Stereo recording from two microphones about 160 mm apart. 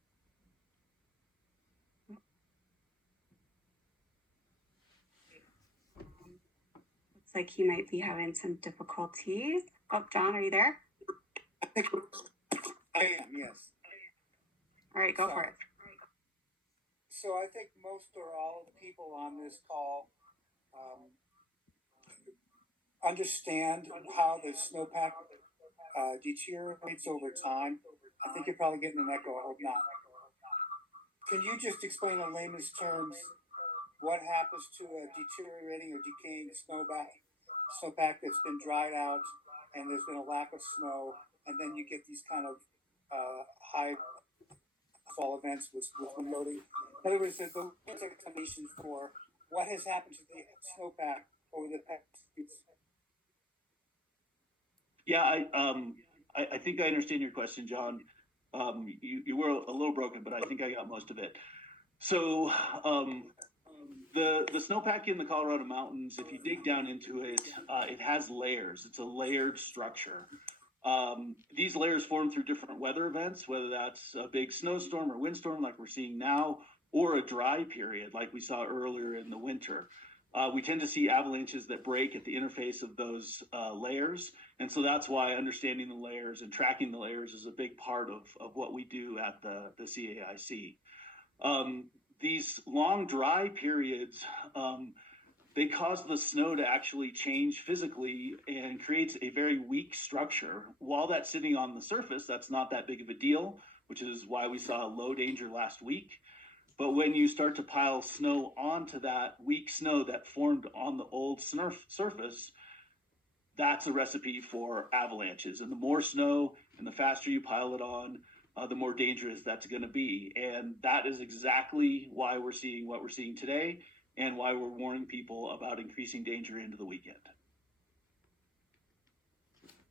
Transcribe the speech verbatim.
Looks like he might be having some difficulties. Oh, John, are you there? I think I am, yes. All right, go so, for it. So I think most or all of the people on this call um, understand how the snowpack uh, deteriorates over time. I think you're probably getting an echo. I hope not. Can you just explain in layman's terms what happens to a deteriorating or decaying snowpack, snowpack that's been dried out and there's been a lack of snow, and then you get these kind of uh, high fall events with, with loading? In other words, the, the explanation for what has happened to the snowpack over the past weeks. Yeah, I um I, I think I understand your question, John. Um, you, you were a little broken, but I think I got most of it. So um, the the snowpack in the Colorado mountains, if you dig down into it, uh, it has layers. It's a layered structure. Um, these layers form through different weather events, whether that's a big snowstorm or windstorm like we're seeing now, or a dry period like we saw earlier in the winter. Uh, we tend to see avalanches that break at the interface of those uh, layers. And so that's why understanding the layers and tracking the layers is a big part of, of what we do at the, the C A I C. Um, these long dry periods, um, they cause the snow to actually change physically and creates a very weak structure. While that's sitting on the surface, that's not that big of a deal, which is why we saw low danger last week. But when you start to pile snow onto that weak snow that formed on the old snurf surface, that's a recipe for avalanches. And the more snow and the faster you pile it on, uh, the more dangerous that's going to be. And that is exactly why we're seeing what we're seeing today and why we're warning people about increasing danger into the weekend.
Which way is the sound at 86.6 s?
35° right (ahead or behind).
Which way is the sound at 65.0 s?
35° right (ahead or behind).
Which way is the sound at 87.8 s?
35° right (ahead or behind).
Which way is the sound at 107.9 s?
10° right (ahead or behind).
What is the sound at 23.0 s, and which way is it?
Speech, 35° right (ahead or behind).